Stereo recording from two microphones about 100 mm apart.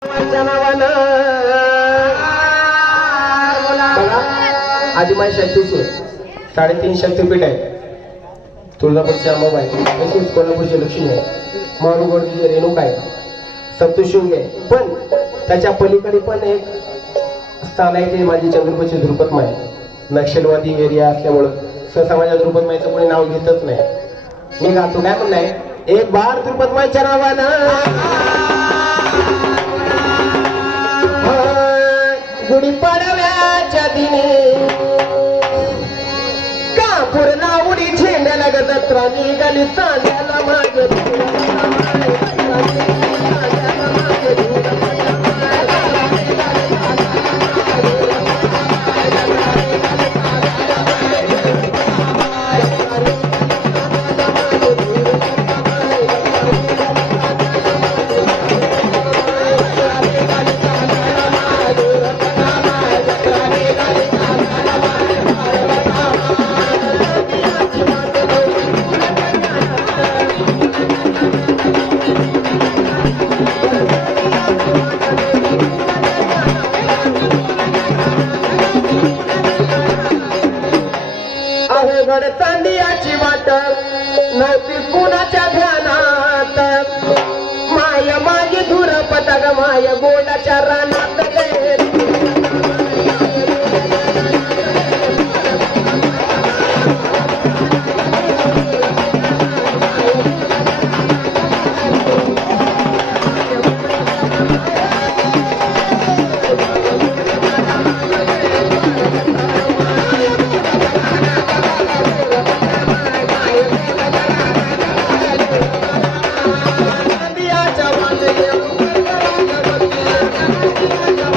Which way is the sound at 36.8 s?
15° left (ahead or behind).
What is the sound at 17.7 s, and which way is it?
Speech, 5° left (ahead or behind).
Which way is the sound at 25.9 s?
5° left (ahead or behind).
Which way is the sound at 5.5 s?
45° left (ahead or behind).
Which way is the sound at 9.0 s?
50° left (ahead or behind).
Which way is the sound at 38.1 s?
15° left (ahead or behind).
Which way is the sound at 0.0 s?
Centre (ahead or behind).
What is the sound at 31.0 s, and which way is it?
Music, 15° left (ahead or behind).